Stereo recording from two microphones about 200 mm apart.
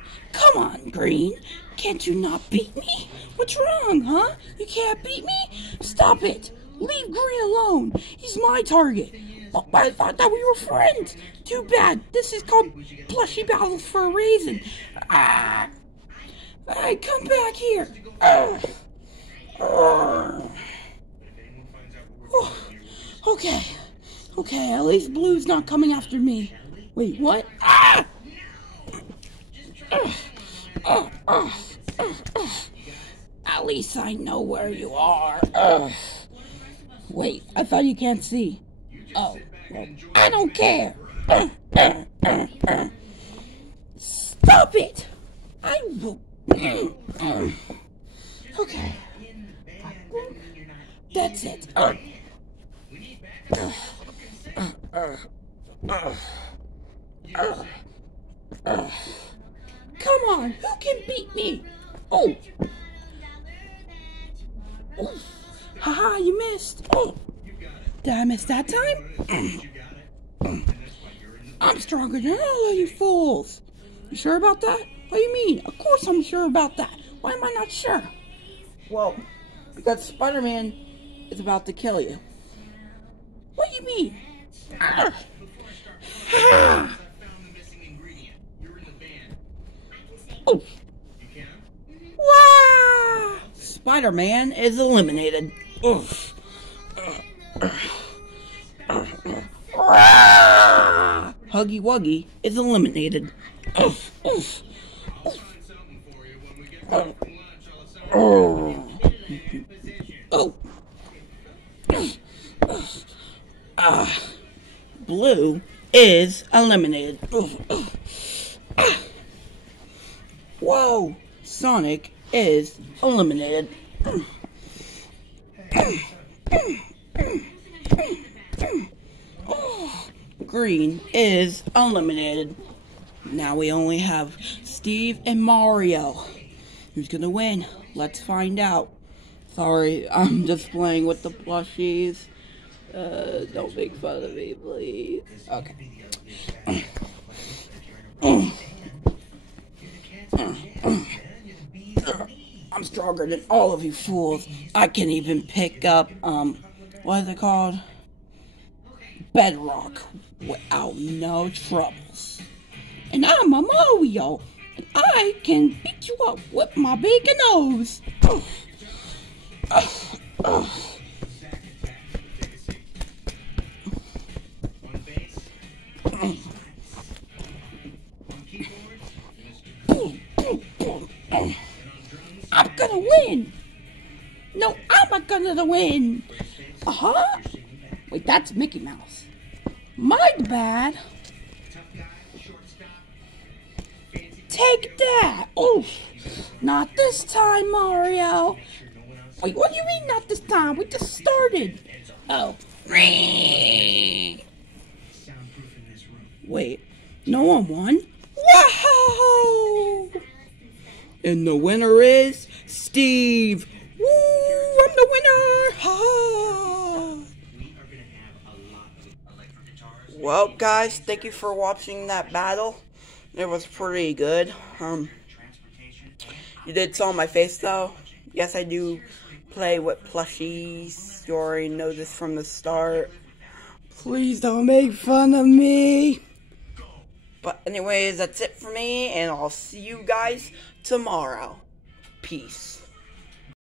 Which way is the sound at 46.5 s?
30° left (ahead or behind).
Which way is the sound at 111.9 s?
25° left (ahead or behind).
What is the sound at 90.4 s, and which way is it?
Speech, 25° left (ahead or behind).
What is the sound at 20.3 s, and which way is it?
Gasp, 30° left (ahead or behind).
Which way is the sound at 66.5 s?
25° left (ahead or behind).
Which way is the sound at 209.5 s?
55° left (ahead or behind).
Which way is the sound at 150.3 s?
25° left (ahead or behind).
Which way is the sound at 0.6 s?
30° left (ahead or behind).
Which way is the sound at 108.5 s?
45° left (ahead or behind).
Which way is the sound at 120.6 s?
30° left (ahead or behind).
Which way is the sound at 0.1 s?
25° left (ahead or behind).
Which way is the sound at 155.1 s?
30° left (ahead or behind).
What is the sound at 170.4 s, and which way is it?
Speech, 25° left (ahead or behind).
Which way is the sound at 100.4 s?
25° left (ahead or behind).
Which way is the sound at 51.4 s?
25° left (ahead or behind).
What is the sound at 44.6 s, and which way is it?
A woman's voice, 30° left (ahead or behind).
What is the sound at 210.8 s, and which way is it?
Speech, 35° left (ahead or behind).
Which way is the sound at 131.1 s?
35° left (ahead or behind).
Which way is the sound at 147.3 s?
25° left (ahead or behind).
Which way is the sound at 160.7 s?
30° left (ahead or behind).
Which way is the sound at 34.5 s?
25° left (ahead or behind).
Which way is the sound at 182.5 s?
25° left (ahead or behind).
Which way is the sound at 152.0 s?
25° left (ahead or behind).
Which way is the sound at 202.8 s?
55° left (ahead or behind).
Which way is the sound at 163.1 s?
25° left (ahead or behind).